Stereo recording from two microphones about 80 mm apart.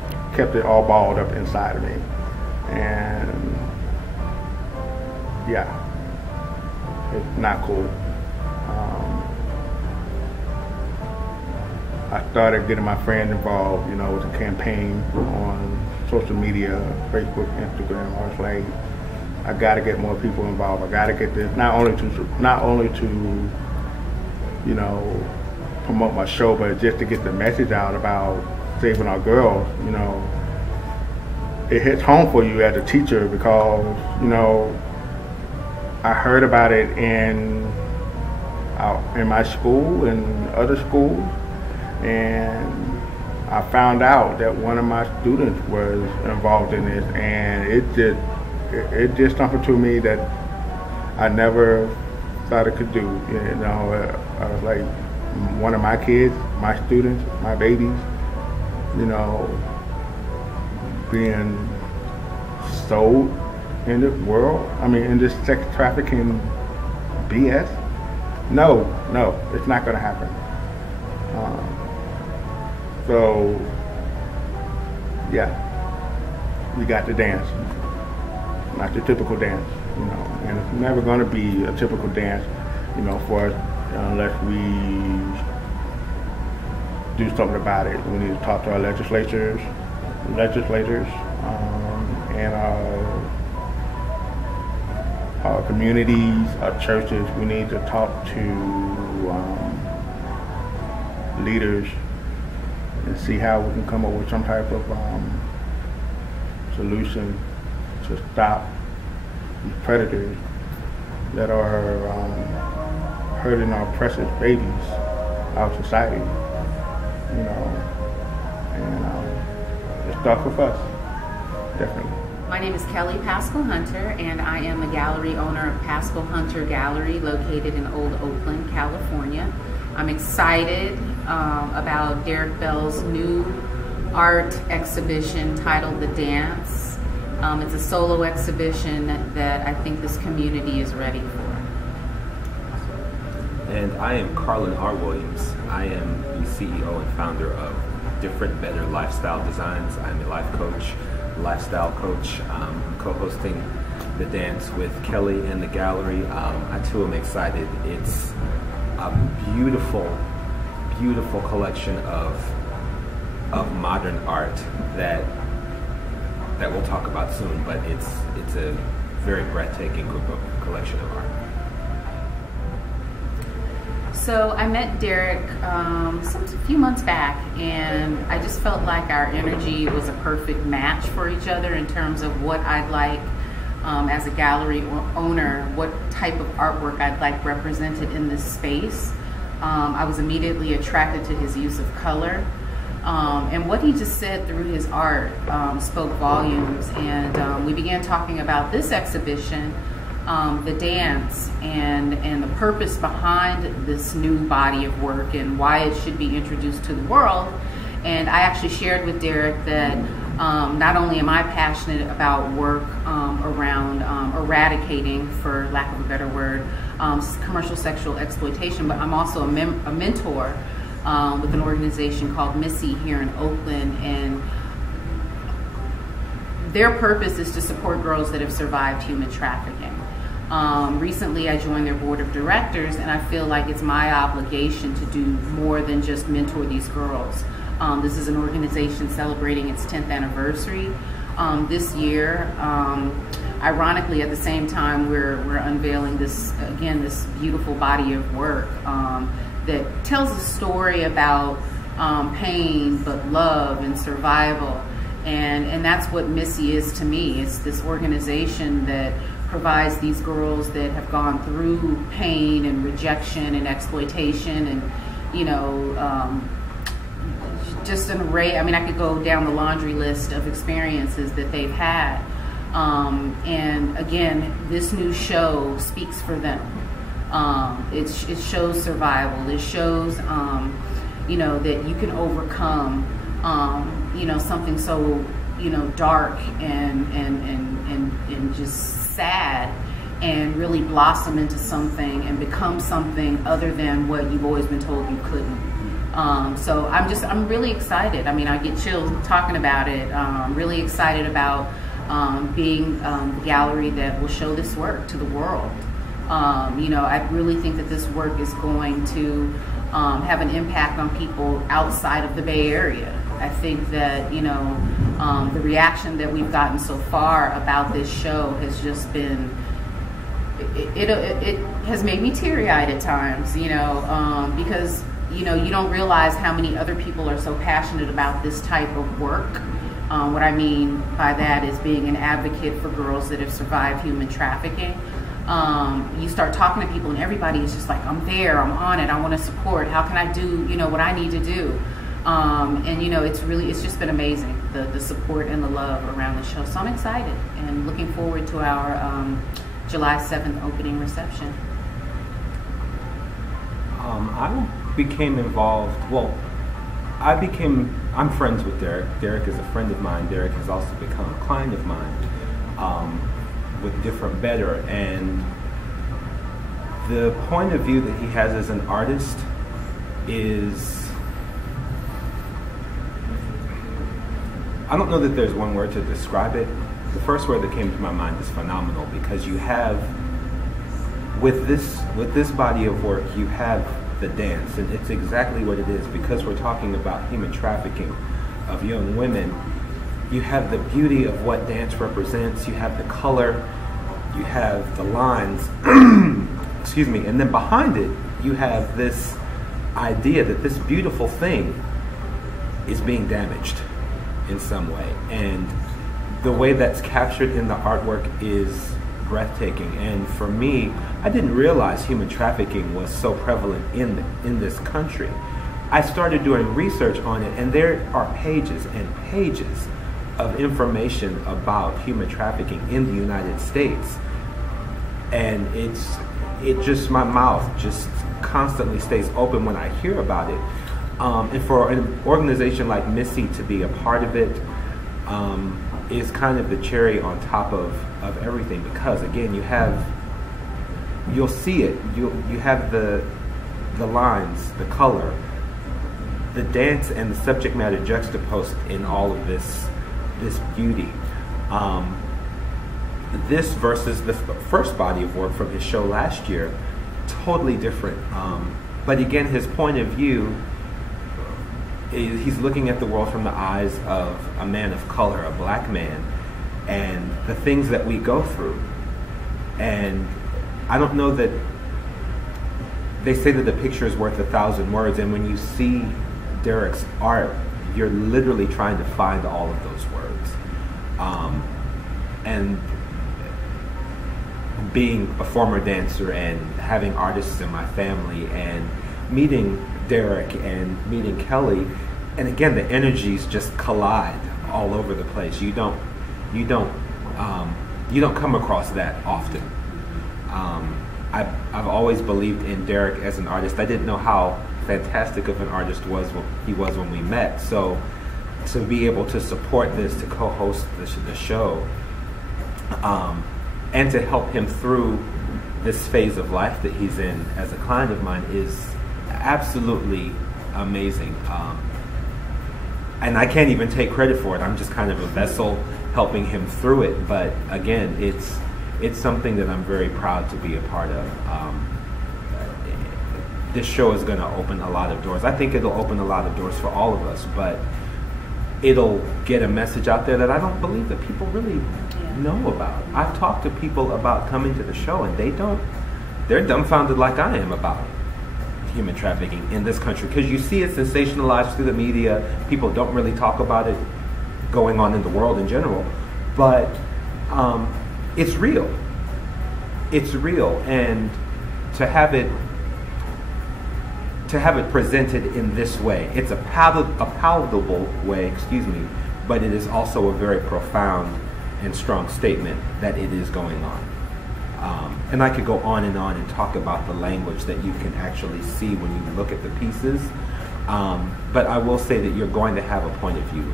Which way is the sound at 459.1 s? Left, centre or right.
Centre.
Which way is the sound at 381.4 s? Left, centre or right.
Centre.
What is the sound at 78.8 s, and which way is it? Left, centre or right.
Speech, centre.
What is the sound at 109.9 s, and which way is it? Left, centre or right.
Speech, centre.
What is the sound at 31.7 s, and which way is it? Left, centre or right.
A man's voice, centre.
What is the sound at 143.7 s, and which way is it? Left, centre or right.
Speech, centre.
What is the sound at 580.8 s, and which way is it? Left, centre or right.
A man's voice, centre.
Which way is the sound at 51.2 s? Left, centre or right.
Centre.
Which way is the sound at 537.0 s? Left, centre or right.
Centre.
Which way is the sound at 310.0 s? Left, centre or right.
Centre.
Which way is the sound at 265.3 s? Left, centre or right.
Centre.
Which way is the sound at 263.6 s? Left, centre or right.
Centre.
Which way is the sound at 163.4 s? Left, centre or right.
Centre.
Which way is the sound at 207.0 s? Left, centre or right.
Centre.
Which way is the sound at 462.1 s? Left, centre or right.
Centre.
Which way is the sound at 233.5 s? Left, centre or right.
Centre.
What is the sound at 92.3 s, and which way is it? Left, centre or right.
Speech, centre.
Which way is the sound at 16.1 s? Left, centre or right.
Centre.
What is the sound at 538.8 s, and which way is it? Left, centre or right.
Speech, centre.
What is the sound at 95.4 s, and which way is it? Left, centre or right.
Speech, centre.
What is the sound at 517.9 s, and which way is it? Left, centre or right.
Speech, centre.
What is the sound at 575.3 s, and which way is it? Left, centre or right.
A man's voice, centre.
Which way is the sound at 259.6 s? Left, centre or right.
Centre.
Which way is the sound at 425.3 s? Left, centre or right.
Centre.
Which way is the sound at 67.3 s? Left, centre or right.
Centre.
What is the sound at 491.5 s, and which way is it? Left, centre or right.
Speech, centre.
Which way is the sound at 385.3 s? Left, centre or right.
Centre.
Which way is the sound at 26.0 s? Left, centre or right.
Centre.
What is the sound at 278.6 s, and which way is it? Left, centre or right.
A woman's voice, centre.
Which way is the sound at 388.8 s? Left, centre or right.
Centre.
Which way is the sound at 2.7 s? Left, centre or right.
Centre.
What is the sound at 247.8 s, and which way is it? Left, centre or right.
A woman's voice, centre.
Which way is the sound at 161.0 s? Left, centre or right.
Centre.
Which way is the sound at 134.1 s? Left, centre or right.
Centre.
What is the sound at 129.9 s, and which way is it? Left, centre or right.
A woman's voice, centre.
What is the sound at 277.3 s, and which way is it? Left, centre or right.
Speech, centre.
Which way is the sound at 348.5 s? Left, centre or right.
Centre.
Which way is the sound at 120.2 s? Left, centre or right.
Centre.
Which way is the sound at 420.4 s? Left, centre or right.
Centre.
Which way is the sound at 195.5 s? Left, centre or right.
Centre.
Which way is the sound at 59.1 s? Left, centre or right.
Centre.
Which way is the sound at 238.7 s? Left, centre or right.
Centre.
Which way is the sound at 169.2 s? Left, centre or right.
Centre.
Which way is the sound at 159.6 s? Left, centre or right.
Centre.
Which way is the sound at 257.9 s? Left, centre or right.
Centre.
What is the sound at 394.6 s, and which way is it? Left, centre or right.
Speech, centre.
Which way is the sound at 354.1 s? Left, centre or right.
Centre.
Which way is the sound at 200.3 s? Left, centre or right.
Centre.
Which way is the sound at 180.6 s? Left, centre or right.
Centre.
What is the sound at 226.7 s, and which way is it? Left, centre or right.
Speech, centre.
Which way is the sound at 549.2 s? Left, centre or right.
Centre.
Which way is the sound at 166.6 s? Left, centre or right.
Centre.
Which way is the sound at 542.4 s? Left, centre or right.
Centre.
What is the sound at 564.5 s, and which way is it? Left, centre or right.
A man's voice, centre.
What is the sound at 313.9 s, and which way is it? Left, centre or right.
A woman's voice, centre.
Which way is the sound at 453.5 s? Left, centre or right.
Centre.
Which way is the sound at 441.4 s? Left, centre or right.
Centre.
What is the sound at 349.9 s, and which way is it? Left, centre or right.
A woman's voice, centre.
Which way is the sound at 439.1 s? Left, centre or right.
Centre.